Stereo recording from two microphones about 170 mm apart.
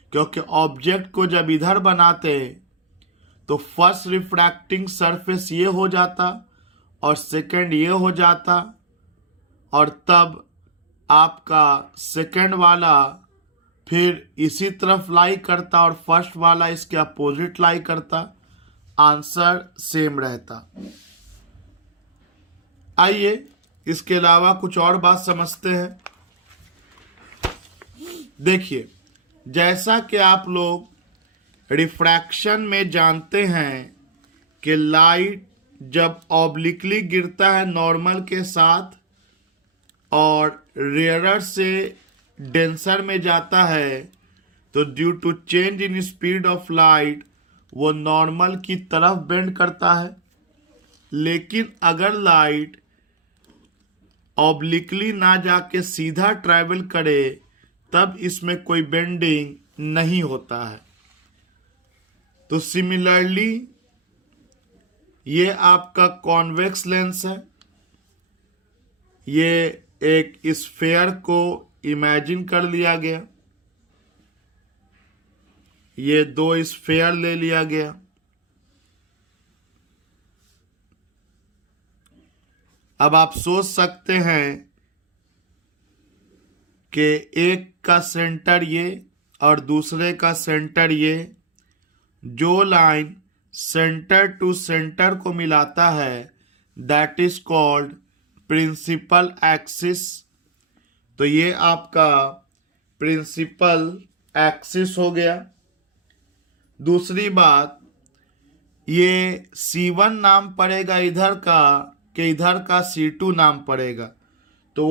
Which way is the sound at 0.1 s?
40° right (ahead or behind).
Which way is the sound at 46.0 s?
55° right (ahead or behind).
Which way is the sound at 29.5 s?
45° right (ahead or behind).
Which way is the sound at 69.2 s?
50° right (ahead or behind).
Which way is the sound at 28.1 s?
40° right (ahead or behind).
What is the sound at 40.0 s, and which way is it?
Speech, 55° right (ahead or behind).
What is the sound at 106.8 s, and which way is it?
Speech, 65° right (ahead or behind).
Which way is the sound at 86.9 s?
50° right (ahead or behind).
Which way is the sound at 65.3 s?
50° right (ahead or behind).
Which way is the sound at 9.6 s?
40° right (ahead or behind).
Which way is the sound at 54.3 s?
55° right (ahead or behind).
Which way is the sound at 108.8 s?
45° right (ahead or behind).